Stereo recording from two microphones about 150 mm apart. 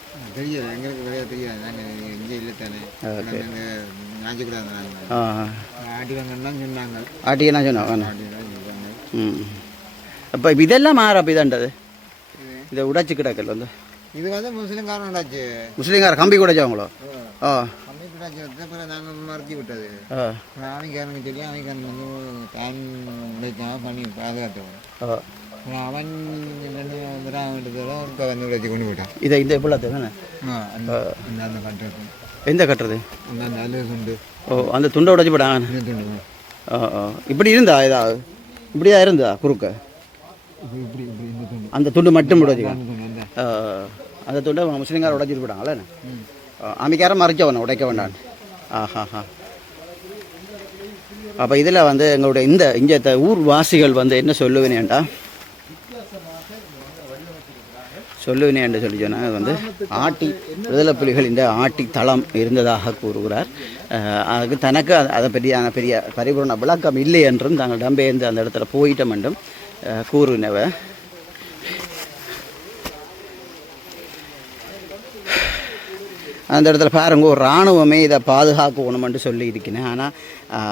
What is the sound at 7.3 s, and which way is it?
A man's voice, 25° right (ahead or behind).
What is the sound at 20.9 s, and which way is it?
Speech, 40° right (ahead or behind).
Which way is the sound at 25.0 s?
15° right (ahead or behind).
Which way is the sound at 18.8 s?
40° right (ahead or behind).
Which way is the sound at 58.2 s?
10° right (ahead or behind).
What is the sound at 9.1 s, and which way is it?
A man's voice, 30° right (ahead or behind).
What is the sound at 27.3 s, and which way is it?
Speech, 40° right (ahead or behind).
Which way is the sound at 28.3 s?
70° right (ahead or behind).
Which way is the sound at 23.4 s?
55° right (ahead or behind).